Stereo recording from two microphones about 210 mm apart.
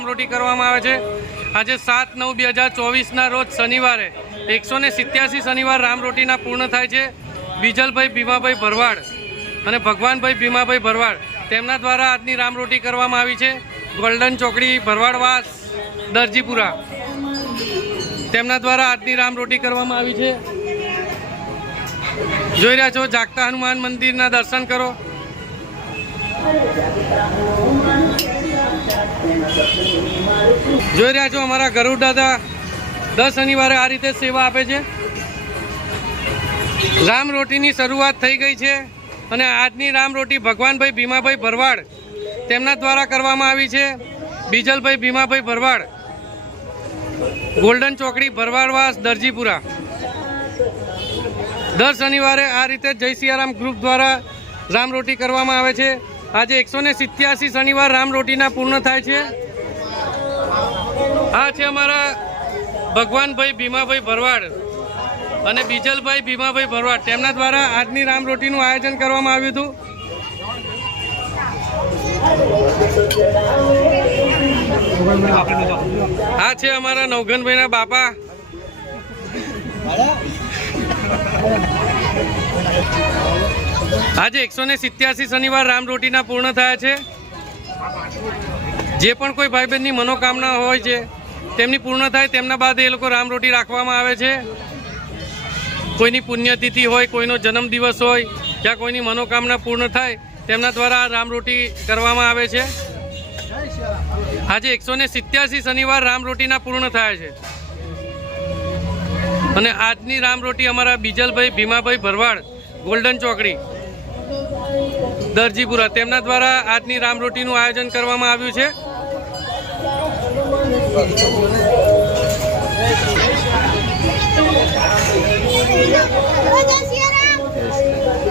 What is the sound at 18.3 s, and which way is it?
Speech, centre (ahead or behind).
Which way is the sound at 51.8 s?
Centre (ahead or behind).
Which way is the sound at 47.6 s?
Centre (ahead or behind).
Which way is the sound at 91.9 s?
Centre (ahead or behind).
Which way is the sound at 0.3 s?
Centre (ahead or behind).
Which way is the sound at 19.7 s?
20° left (ahead or behind).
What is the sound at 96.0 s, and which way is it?
Speech, centre (ahead or behind).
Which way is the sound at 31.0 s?
Centre (ahead or behind).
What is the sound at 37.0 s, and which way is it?
Speech, 5° left (ahead or behind).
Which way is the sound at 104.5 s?
Centre (ahead or behind).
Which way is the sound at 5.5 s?
Centre (ahead or behind).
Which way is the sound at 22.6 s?
5° left (ahead or behind).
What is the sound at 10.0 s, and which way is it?
Speech, centre (ahead or behind).